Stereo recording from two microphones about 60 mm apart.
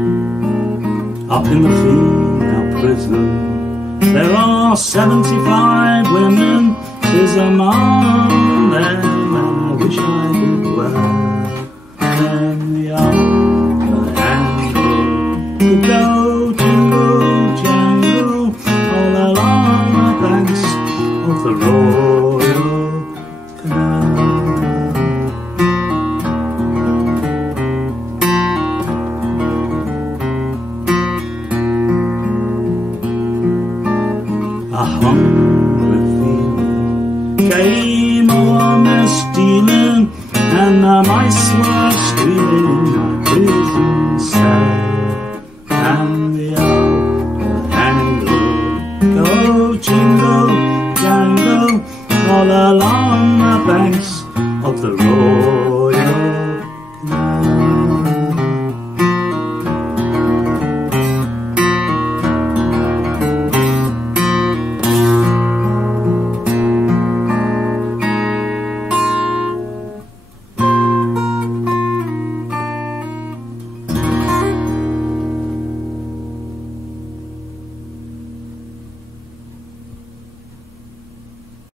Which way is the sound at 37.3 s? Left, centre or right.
Centre.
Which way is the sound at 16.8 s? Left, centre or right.
Centre.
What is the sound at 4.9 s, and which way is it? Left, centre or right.
Music, centre.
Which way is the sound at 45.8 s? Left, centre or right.
Centre.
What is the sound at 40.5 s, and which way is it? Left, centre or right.
Music, centre.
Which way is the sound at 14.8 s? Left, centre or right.
Centre.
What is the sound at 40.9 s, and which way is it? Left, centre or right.
Music, centre.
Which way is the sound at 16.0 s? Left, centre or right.
Centre.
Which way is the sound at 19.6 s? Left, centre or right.
Centre.